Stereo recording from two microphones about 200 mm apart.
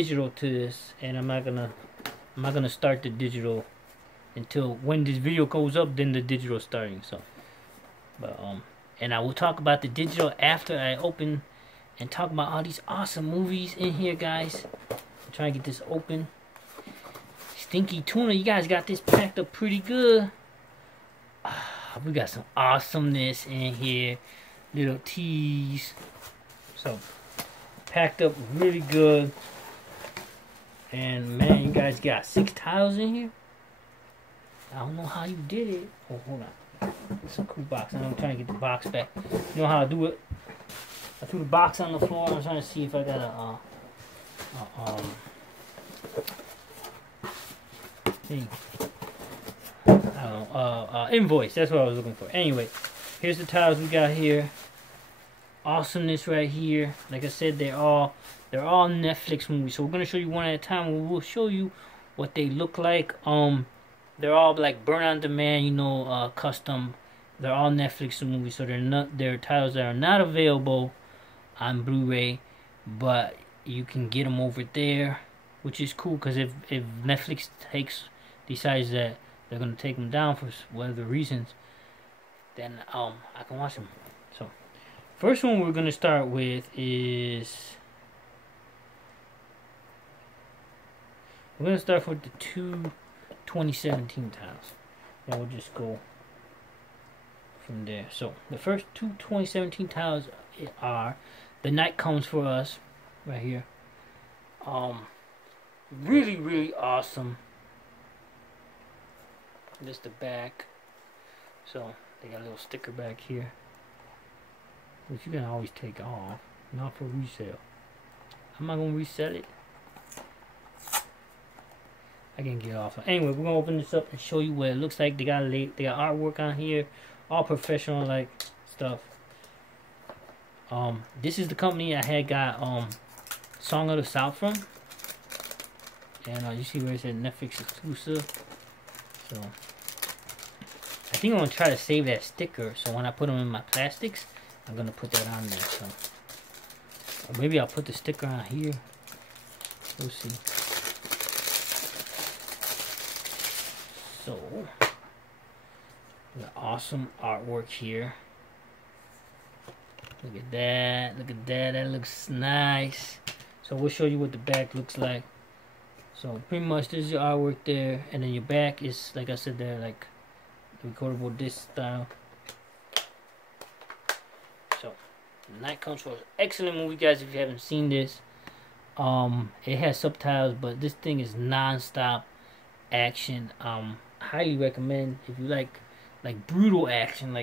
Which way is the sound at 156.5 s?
5° left (ahead or behind).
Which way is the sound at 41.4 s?
15° left (ahead or behind).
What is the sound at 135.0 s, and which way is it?
Scissors, 20° left (ahead or behind).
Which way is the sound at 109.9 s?
5° right (ahead or behind).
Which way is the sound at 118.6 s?
Centre (ahead or behind).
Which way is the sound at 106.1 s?
5° right (ahead or behind).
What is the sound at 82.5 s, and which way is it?
Speech, centre (ahead or behind).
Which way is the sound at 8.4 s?
Centre (ahead or behind).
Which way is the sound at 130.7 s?
Centre (ahead or behind).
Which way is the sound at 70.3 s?
Centre (ahead or behind).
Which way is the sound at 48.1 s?
35° left (ahead or behind).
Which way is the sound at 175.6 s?
Centre (ahead or behind).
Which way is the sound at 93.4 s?
Centre (ahead or behind).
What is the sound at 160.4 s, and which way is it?
Speech, 5° right (ahead or behind).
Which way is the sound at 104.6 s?
5° right (ahead or behind).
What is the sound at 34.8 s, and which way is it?
Speech, 5° left (ahead or behind).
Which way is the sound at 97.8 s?
5° left (ahead or behind).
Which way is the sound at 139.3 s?
15° left (ahead or behind).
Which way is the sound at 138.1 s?
15° left (ahead or behind).